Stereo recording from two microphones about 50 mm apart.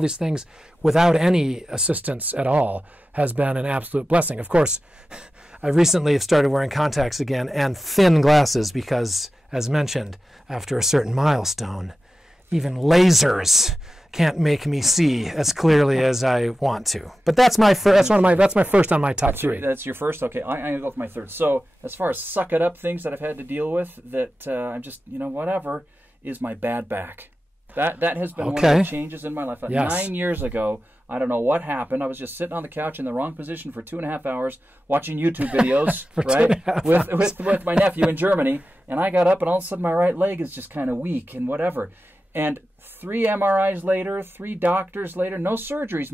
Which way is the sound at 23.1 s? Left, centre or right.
Right.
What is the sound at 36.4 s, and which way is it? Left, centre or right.
Speech, centre.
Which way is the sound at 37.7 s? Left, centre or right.
Right.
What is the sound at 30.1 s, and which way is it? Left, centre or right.
Speech, right.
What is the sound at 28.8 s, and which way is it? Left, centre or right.
Speech, right.